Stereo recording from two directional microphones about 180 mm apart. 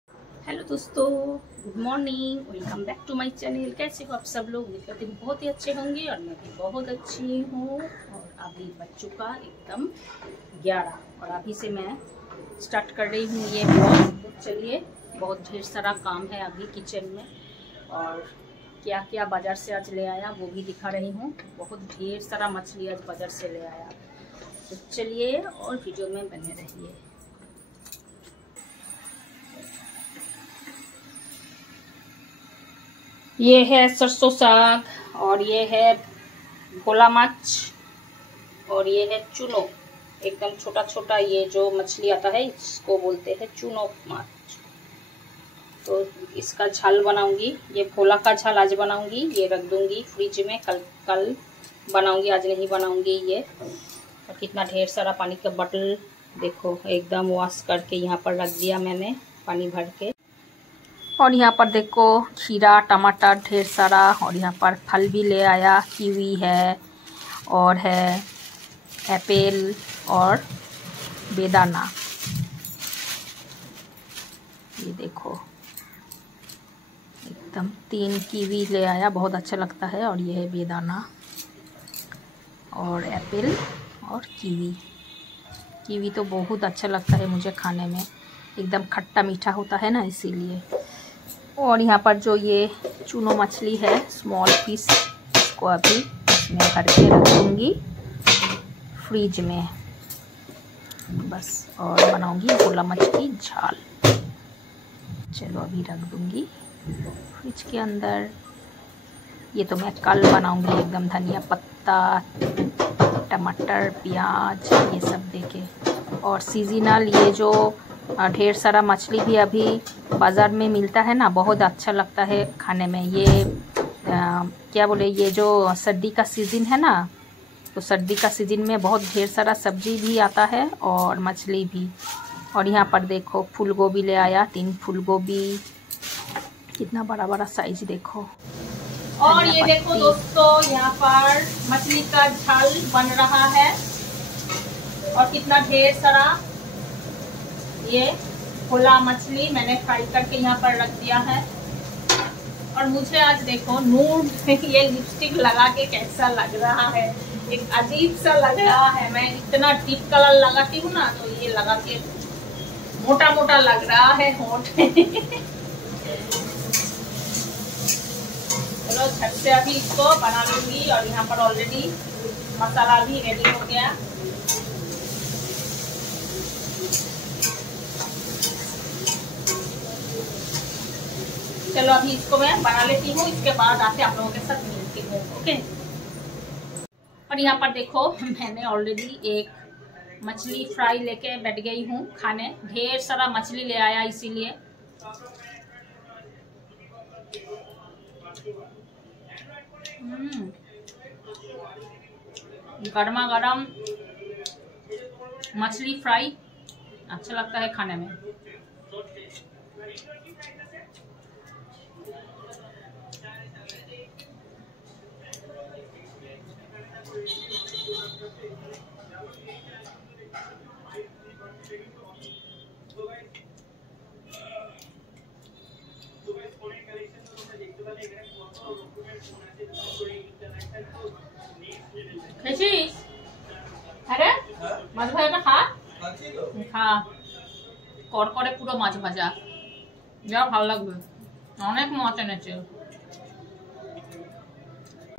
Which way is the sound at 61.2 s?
5° right (ahead or behind).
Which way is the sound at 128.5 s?
Centre (ahead or behind).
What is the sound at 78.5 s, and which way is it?
A woman's voice, centre (ahead or behind).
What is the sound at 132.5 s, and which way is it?
A woman's voice, centre (ahead or behind).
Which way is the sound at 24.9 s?
5° left (ahead or behind).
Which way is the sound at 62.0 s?
20° left (ahead or behind).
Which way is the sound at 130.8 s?
20° left (ahead or behind).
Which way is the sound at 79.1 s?
20° left (ahead or behind).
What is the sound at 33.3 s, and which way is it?
Speech, 10° left (ahead or behind).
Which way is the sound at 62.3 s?
5° right (ahead or behind).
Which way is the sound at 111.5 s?
Centre (ahead or behind).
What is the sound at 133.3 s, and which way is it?
Speech, 15° left (ahead or behind).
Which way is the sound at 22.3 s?
10° left (ahead or behind).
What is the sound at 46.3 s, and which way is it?
A woman's voice, 10° left (ahead or behind).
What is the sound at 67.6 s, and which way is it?
A woman's voice, 5° right (ahead or behind).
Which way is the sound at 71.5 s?
5° left (ahead or behind).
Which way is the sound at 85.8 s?
Centre (ahead or behind).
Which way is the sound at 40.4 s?
5° left (ahead or behind).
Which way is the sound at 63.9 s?
15° left (ahead or behind).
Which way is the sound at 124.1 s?
Centre (ahead or behind).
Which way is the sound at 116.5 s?
Centre (ahead or behind).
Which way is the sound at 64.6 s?
5° right (ahead or behind).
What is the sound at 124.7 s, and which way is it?
A woman's voice, centre (ahead or behind).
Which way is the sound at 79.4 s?
Centre (ahead or behind).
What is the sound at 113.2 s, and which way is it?
A woman's voice, centre (ahead or behind).